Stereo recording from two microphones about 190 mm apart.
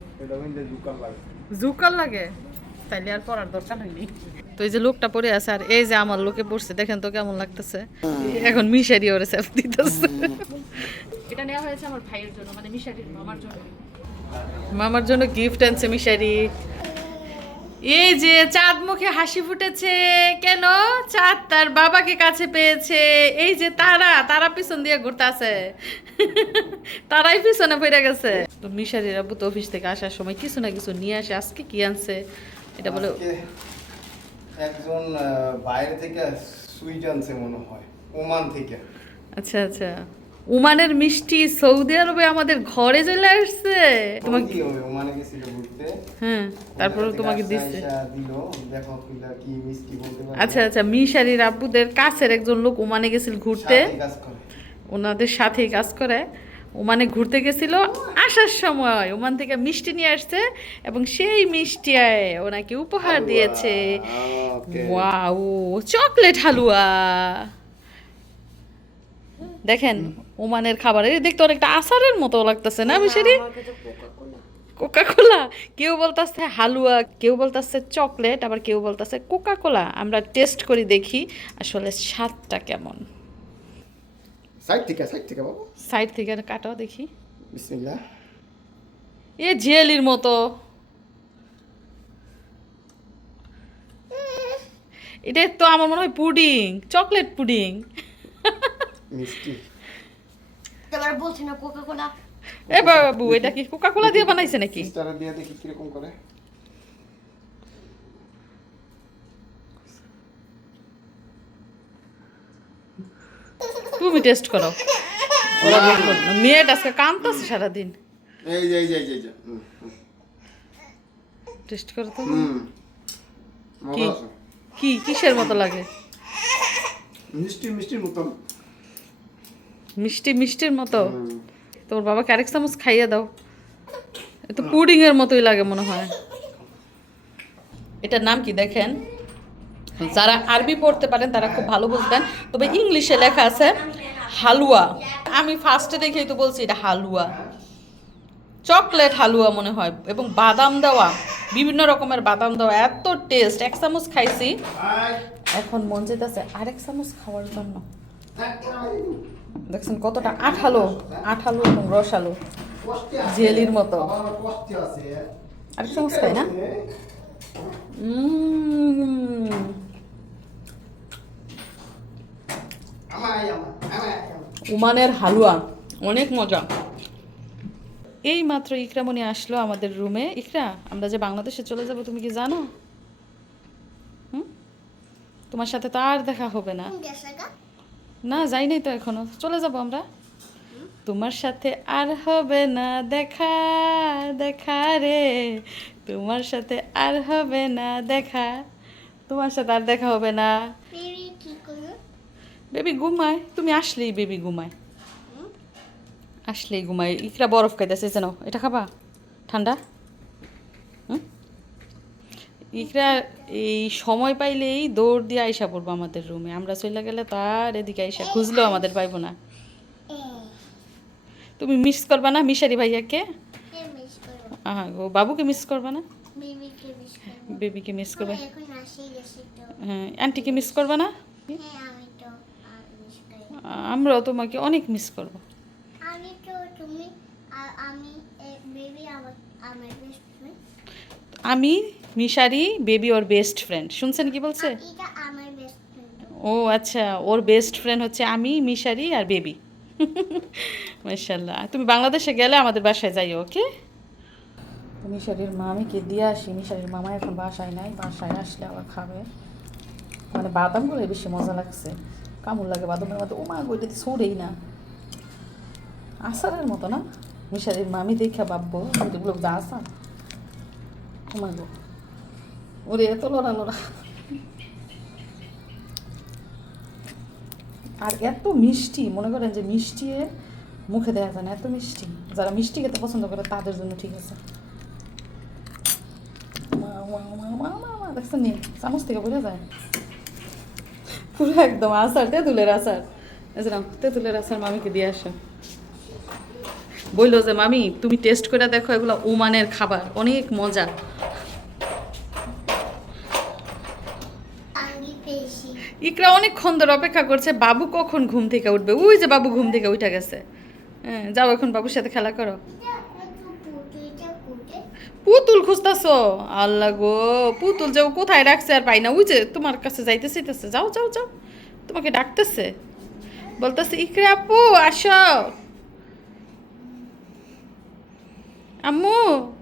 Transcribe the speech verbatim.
এটা হইলে জুকাল লাগে জুকাল লাগে তাইলে আর পরার দরকার হয়নি তো এই যে লোকটা পরে আছে আর এই যে আমার লোকে পড়ছে দেখেন তো কেমন লাগতেছে এখন মিশারি ওরে সেফ দিতেছে এটা নেওয়া হয়েছে আমার ভাইয়ের জন্য মানে মিশারির মামার জন্য মামার জন্য গিফট আনছে মিশারি এই যে চাঁদ মুখে হাসি ফুটেছে কেন চাঁদ তার বাবাকে কাছে পেয়েছে এই যে তারা তারা পিছন দিয়ে ঘুরতে আছে তারাই পিছনে পড়ে গেছে তো মিশারির আব্বু তো অফিস থেকে আসার সময় কিছু না কিছু নিয়ে আসে আজকে কি আনছে এটা বলে একজন বাইরে থেকে সুইট আনছে মনে হয় ওমান থেকে আচ্ছা আচ্ছা ওমানের মিষ্টি সৌদি আরবে আমাদের ঘরে চলে আসছে তোমাকে কি হবে ওমানে গেছিল ঘুরতে হ্যাঁ তারপর তোমাকে দিছে দিলো দেখো কি মিষ্টি বলতে পারে আচ্ছা আচ্ছা মিশারির আব্বুদের কাছের একজন লোক ওমানে গেছিল ঘুরতে কাজ করে ওনাদের সাথেই কাজ করে ওমানে ঘুরতে গেছিল আসার সময় ওমান থেকে মিষ্টি নিয়ে আসছে এবং সেই মিষ্টি ওনাকে উপহার দিয়েছে ওয়াও চকলেট হালুয়া দেখেন ওমানের খাবার এই দেখতে অনেকটা আচারের মতো লাগতেছে না মিশারি কোকা কোলা কেউ বলতেছে হালুয়া কেউ বলতেছে চকলেট আবার কেউ বলতেছে কোকা কোলা আমরা টেস্ট করে দেখি আসলে স্বাদটা কেমন সাইড থেকে সাইড থেকে বাবা সাইড থেকে কাটাও দেখি বিসমিল্লাহ এ জেলির মতো এটা তো আমার মনে হয় পুডিং চকলেট পুডিং মিষ্টি এবার বলছি না কোকা কোলা এ বাবু এটা কি কোকা কোলা দিয়ে বানাইছে নাকি স্টার দিয়ে দেখি কি রকম করে তুমি টেস্ট করো ওরা বলবো মেয়েট আজকে কাঁদতেছে সারা দিন এই এই এই এই টেস্ট করো তো কি কি কিসের মতো লাগে মিষ্টি মিষ্টির মতো মিষ্টি মিষ্টির মতো তোর বাবাকে আরেক চামচ খাইয়ে দাও এটা পুডিং এর মতোই লাগে মনে হয় এটার নাম কি দেখেন যারা আরবি পড়তে পারেন তারা খুব ভালো বুঝবেন তবে ইংলিশে লেখা আছে হালুয়া আমি ফার্স্টে দেখেই তো বলছি এটা হালুয়া চকলেট হালুয়া মনে হয় এবং বাদাম দেওয়া বিভিন্ন রকমের বাদাম দেওয়া এত টেস্ট এক চামচ খাইছি এখন মন যেতেছে আরেক চামচ খাওয়ার জন্য দেখছেন কতটা আঠালো আঠালো এবং রসালো জেলির মতো আরেক চামচ খাই না ওমানের হালুয়া অনেক মজা এই মাত্র ইকরামণি আসলো আমাদের রুমে ইকরা আমরা যে বাংলাদেশে চলে যাব তুমি কি জানো হুম, তোমার সাথে তো আর দেখা হবে না। না যাই নাই তো এখনো, চলে যাব আমরা। তোমার সাথে আর হবে না দেখা দেখা রে, তোমার সাথে আর হবে না দেখা, তোমার সাথে আর দেখা হবে না। বেবি ঘুমায়, তুমি আসলেই বেবি ঘুমায়, আসলেই ঘুমায়। ইকরা বরফ খাইতেছে যেন, এটা খাবা ঠান্ডা। হুম, ইকরা এই সময় পাইলেই দৌড় দিয়ে আইসা পড়বো আমাদের রুমে। আমরা চলে গেলে তার এদিকে আইসা খুঁজলেও আমাদের পাইবো না। তুমি মিস করবা না মিশারি ভাইয়াকে? হ্যাঁ, ও বাবুকে মিস করবা না? বেবিকে মিস করবে। হ্যাঁ, আন্টিকে মিস করবা না? আমরাও তোমাকে অনেক মিস করবো। আমি মিশারি বেবি ওর বেস্ট ফ্রেন্ড, শুনছেন কি বলছে? ও আচ্ছা, ওর বেস্ট ফ্রেন্ড হচ্ছে আমি, মিশারি আর বেবি। মাশাআল্লাহ। তুমি বাংলাদেশে গেলে আমাদের বাসায় যাইও, ওকে? মিশারির মামিকে দিয়ে আসি। মিশারির মামা এখন বাসায় নাই, বাসায় আসলে আবার খাবে। মানে বাদামগুলো বেশি মজা লাগছে, কামড় লাগে বাদামের মধ্যে। ও মা, ওইটা ছড়েই না, আচারের মতো না? মিশারির মামি দেখা ভাববো ওগুলো যা আচার। ওমা গো, ওরে এত লড়া লড়া, আর এত মিষ্টি। মনে করেন যে মিষ্টি মুখে দেওয়া যায় না, এত মিষ্টি। যারা মিষ্টি খেতে পছন্দ করে তাদের জন্য ঠিক আছে। দেখছেন নি, চামচ থেকে বোঝা যায় পুরো একদম আচার, তেঁতুলের আচার। এছাড়া তেঁতুলের আচার মামিকে দিয়ে আসা। বললো যে মামি তুমি টেস্ট করে দেখো, এগুলো ওমানের খাবার, অনেক মজা। ইকরা অনেকক্ষণ ধরে অপেক্ষা করছে বাবু কখন ঘুম থেকে উঠবে। ওই যে বাবু ঘুম থেকে উঠে গেছে। হ্যাঁ, যাও এখন বাবুর সাথে খেলা করো। পুতুল খুঁজতেছো? আল্লাহ গো, পুতুল যে কোথায় রাখছে আর পাই না। ওই যে তোমার কাছে যাইতে চাইতেছে, যাও যাও যাও, তোমাকে ডাকতেছে, বলতেছে ইকরা আপু আসো, আম্মু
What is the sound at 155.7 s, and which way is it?
A woman's voice, 10° right (ahead or behind).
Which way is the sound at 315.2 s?
Centre (ahead or behind).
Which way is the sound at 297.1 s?
10° right (ahead or behind).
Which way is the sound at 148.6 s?
Centre (ahead or behind).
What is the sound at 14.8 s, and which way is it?
Speech, centre (ahead or behind).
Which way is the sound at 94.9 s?
Centre (ahead or behind).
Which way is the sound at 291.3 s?
5° right (ahead or behind).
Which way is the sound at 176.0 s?
15° right (ahead or behind).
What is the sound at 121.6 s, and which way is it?
Speech, centre (ahead or behind).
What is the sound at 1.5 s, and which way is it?
A woman's voice, 10° left (ahead or behind).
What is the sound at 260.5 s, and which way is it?
A woman's voice, 15° right (ahead or behind).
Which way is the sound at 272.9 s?
20° right (ahead or behind).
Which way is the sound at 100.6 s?
Centre (ahead or behind).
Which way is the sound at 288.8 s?
10° right (ahead or behind).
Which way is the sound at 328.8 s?
5° left (ahead or behind).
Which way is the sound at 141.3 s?
Centre (ahead or behind).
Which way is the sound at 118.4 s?
5° right (ahead or behind).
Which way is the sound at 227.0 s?
Centre (ahead or behind).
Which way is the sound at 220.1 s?
5° left (ahead or behind).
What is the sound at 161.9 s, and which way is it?
A woman's voice, 10° right (ahead or behind).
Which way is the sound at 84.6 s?
50° right (ahead or behind).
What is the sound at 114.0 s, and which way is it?
A woman's voice, centre (ahead or behind).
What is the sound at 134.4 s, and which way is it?
Speech, 5° left (ahead or behind).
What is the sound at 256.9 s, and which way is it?
A woman's voice, 15° right (ahead or behind).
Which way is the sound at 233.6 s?
Centre (ahead or behind).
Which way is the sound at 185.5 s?
Centre (ahead or behind).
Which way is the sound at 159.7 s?
10° right (ahead or behind).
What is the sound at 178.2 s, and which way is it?
A woman's voice, centre (ahead or behind).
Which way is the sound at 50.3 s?
10° left (ahead or behind).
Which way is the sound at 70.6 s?
5° left (ahead or behind).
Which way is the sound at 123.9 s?
Centre (ahead or behind).